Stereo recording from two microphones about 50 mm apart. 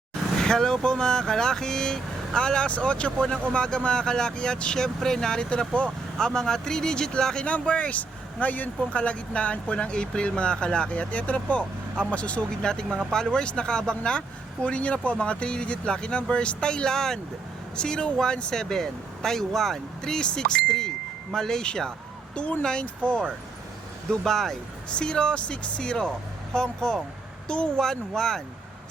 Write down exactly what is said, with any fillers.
Hello po mga kalaki, alas otso po ng umaga mga kalaki, at syempre narito na po ang mga three digit lucky numbers ngayon pong kalagitnaan po ng April mga kalaki. At ito na po ang masusugid nating mga followers. Nakaabang na, kunin nyo na po ang mga three digit lucky numbers. Thailand zero one seven, Taiwan three six three, Malaysia two nine four, Dubai zero six zero, Hong Kong two one one,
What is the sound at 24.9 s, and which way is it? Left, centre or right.
Speech, centre.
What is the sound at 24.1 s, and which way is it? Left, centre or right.
Speech, centre.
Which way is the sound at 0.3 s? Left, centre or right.
Centre.